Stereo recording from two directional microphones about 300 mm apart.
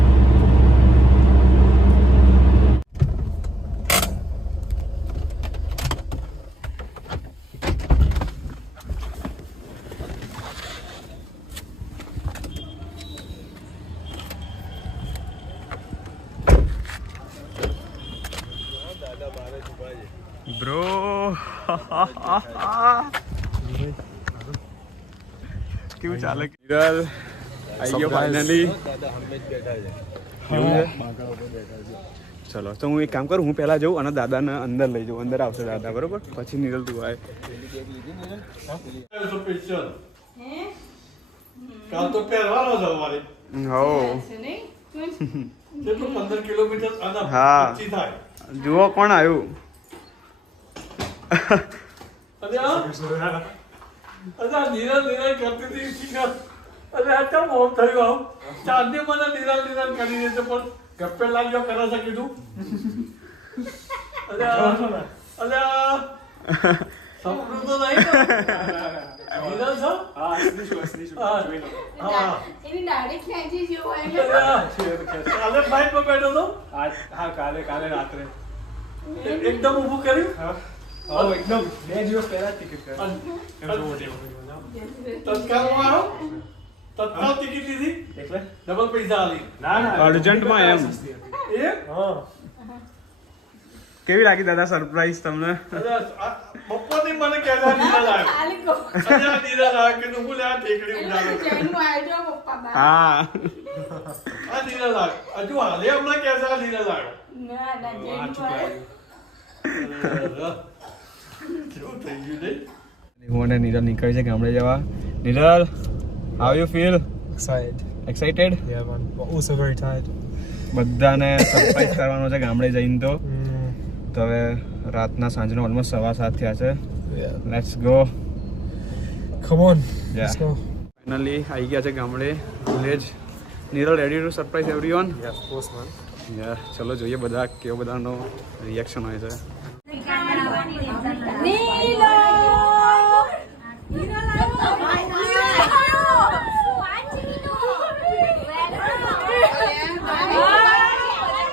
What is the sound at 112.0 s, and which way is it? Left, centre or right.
Speech, centre.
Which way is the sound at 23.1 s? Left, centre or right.
Centre.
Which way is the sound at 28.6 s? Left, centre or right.
Left.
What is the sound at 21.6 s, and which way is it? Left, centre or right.
Speech, centre.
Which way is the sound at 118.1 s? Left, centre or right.
Centre.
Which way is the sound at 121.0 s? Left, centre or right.
Centre.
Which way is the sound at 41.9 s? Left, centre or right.
Centre.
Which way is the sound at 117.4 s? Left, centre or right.
Centre.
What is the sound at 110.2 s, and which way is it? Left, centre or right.
A man's voice, centre.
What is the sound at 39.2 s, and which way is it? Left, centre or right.
Speech, centre.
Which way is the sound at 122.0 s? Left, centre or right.
Centre.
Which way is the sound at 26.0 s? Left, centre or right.
Centre.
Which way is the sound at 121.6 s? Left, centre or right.
Centre.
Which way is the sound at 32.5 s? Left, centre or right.
Centre.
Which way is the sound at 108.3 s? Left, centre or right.
Centre.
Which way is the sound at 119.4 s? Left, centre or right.
Centre.